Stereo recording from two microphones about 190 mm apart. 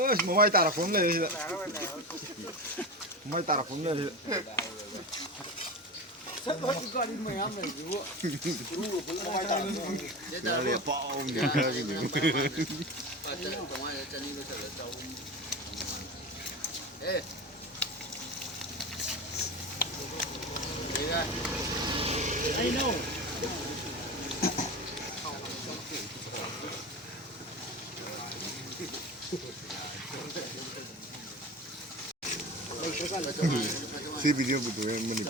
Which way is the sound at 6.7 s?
40° left (ahead or behind).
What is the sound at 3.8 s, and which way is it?
Speech, 20° right (ahead or behind).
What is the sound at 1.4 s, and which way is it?
Speech, 10° left (ahead or behind).